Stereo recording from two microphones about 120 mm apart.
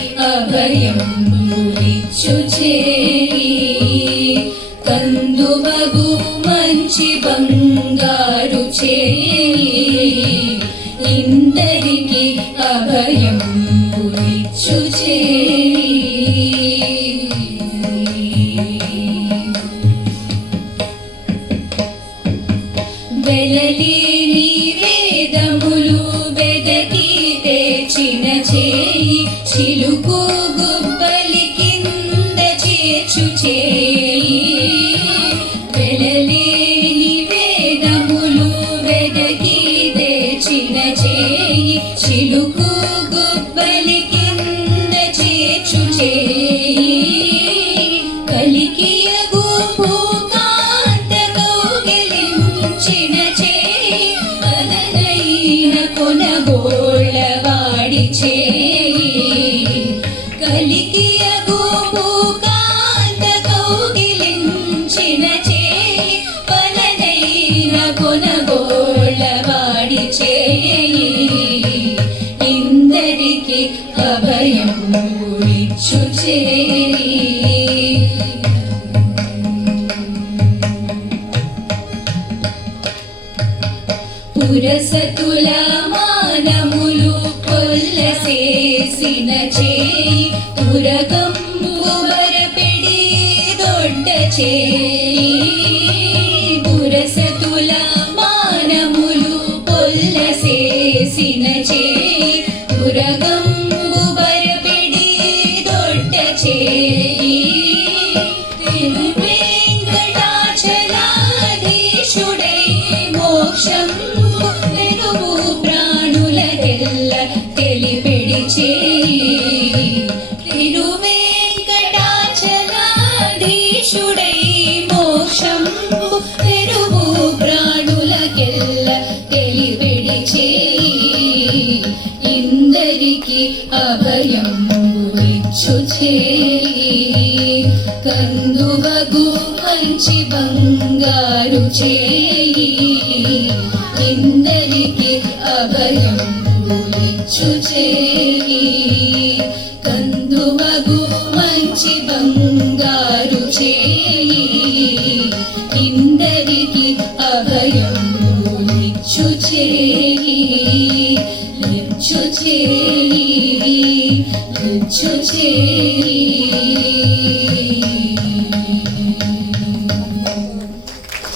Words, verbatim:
അഭയം മുരിച്ചു ചേരി కందుమగు మంచి బంగారు చేయి ఇందరికి అభయం పురిచు చేయి వెలలేని వేదములు వెదకి తెచిన చేయి చిలుకు గుబ్బలి కింద చేర్చు చేయి వెలలేని వేదములు వెదకి తెచిన చేయి చిలుకు గుబ్బలి కింద చేర్చు చేయి కలికియగు భూకాంత కౌగిలించిన చేయి అదనైన కొనగోళ్ళవాడి చేయి కలికియగు భూకాంత కౌగిలించిన చేయి పలనైన కొనగోళ్ళవాడి చేయి ఇందరికి అభయం పురిచు చేయి పురసతుల మానములు కొల్లసేసిన చేయి పురగంబు వరపెడి దొడ్డ చేయి పురసతుల మానములు కొల్లసేసిన చేయి పురగంబు వరపెడి దొడ్డ చేయి వెంకటాచలాధీశుడై మోక్షం తెలిపెడి చేయి తిరువేంకటాచలాధీశుడై మోక్షం తెరువు ప్రాణులకెల్ల తెలిపెడి చేయి ఇందరికి అభయం పురిచు చేయి కందువగు మంచి బంగారు చేయి ఇందరికి అభయం పురిచు చేయి కందువగు మంచి బంగారు చేయి ఇందరికి అభయం పురిచు చేయి లిచ్చు చేయి లిచ్చు చేయి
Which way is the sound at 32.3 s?
45° right (ahead or behind).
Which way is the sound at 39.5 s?
50° right (ahead or behind).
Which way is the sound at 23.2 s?
45° right (ahead or behind).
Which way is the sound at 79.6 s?
45° right (ahead or behind).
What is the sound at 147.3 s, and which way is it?
Music, 40° right (ahead or behind).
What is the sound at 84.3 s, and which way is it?
Music, 45° right (ahead or behind).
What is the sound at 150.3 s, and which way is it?
Music, 40° right (ahead or behind).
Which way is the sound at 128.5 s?
35° right (ahead or behind).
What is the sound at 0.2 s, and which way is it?
Music, 50° right (ahead or behind).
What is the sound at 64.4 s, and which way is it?
Music, 45° right (ahead or behind).